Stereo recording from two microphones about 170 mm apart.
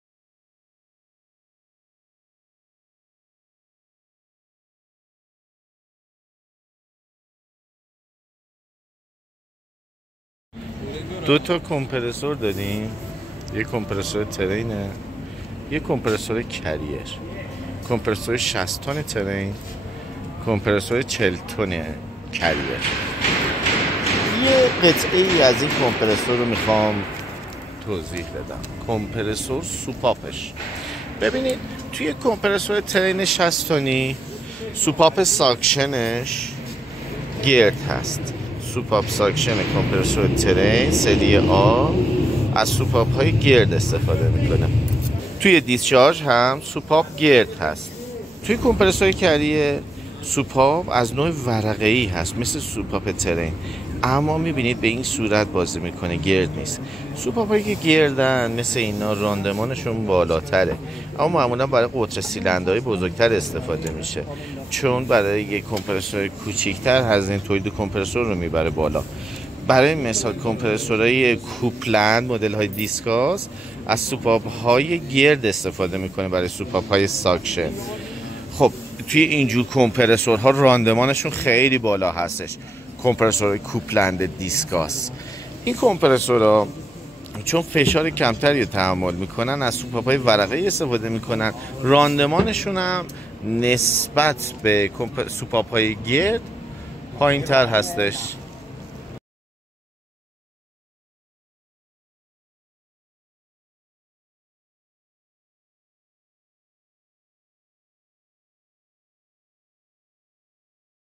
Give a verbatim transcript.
دو تا کمپرسور داریم، یه کمپرسور ترینه، یه کمپرسور کریر. کمپرسور شصت تن ترین، کمپرسور چهل تن کریر. یه قطعه ای از این کمپرسور رو میخوام توضیح بدم. کمپرسور سوپاپش، ببینید توی کمپرسور ترین شصت تنی سوپاپ ساکشنش گرد هست. سوپاپ ساکشن کمپرسور ترین سری آ از سوپاپ های گرد استفاده میکنه. توی دیسچارج هم سوپاپ گرد هست. توی کمپرسور کریر سوپاپ از نوع ورقه‌ای هست مثل سوپاپ ترین، اما میبینید به این صورت بازی میکنه، گرد نیست. سوپاپ هایی که گردن مثل اینا راندمانشون بالاتره، اما معمولا برای قطر سیلندرهای بزرگتر استفاده میشه، چون برای یک کمپرسور کوچیکتر هزینه تولید کمپرسور رو میبره بالا. برای مثال کمپرسورهای کوپلند مدل های دیسکاس از سوپاپ های گرد استفاده میکنه برای سوپاپ های ساکشن. خب توی اینجور کمپرسورها راندمانشون خیلی بالا هستش، کمپرسورهای کوپلند دیسکاس. این کمپرسورها چون فشار کمتری رو تحمل میکنن از سوپاپ‌های ورقه‌ای استفاده میکنن، راندمانشون هم نسبت به سوپاپ‌های گرد پایین‌تر هستش.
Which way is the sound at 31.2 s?
Centre (ahead or behind).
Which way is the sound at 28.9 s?
5° right (ahead or behind).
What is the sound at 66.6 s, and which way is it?
Speech, 10° right (ahead or behind).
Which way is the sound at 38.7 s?
5° left (ahead or behind).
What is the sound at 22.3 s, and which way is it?
Speech, centre (ahead or behind).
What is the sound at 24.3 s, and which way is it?
Speech, 20° left (ahead or behind).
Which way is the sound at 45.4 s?
Centre (ahead or behind).